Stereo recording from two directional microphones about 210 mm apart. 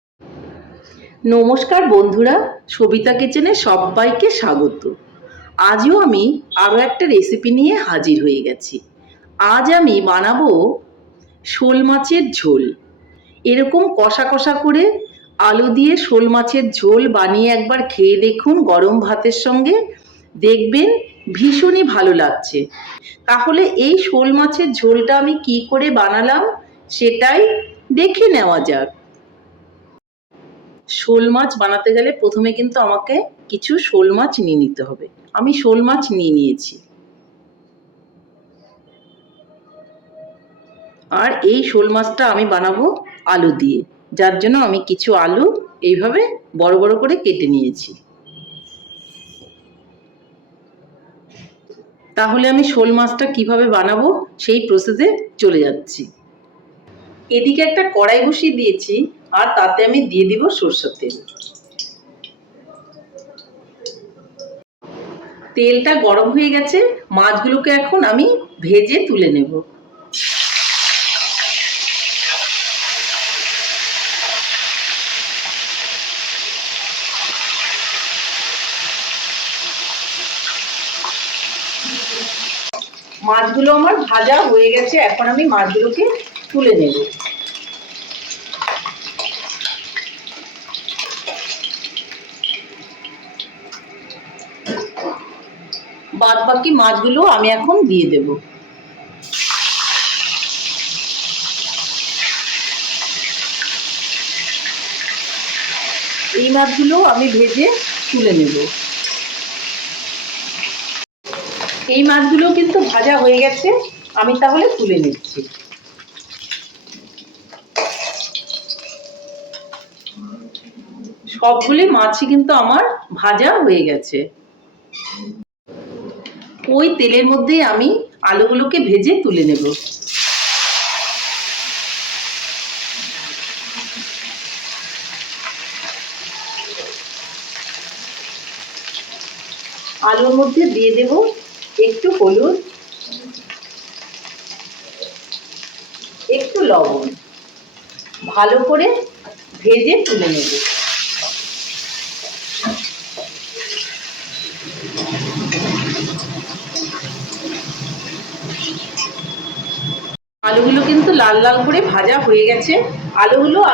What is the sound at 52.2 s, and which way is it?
Speech, 55° right (ahead or behind).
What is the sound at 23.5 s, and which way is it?
A woman's voice, 55° right (ahead or behind).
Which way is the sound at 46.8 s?
55° right (ahead or behind).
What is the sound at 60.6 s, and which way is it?
Speech, 50° right (ahead or behind).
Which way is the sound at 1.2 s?
40° right (ahead or behind).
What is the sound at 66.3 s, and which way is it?
Speech, 50° right (ahead or behind).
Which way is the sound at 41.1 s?
55° right (ahead or behind).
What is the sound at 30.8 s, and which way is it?
Speech, 55° right (ahead or behind).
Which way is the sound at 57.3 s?
50° right (ahead or behind).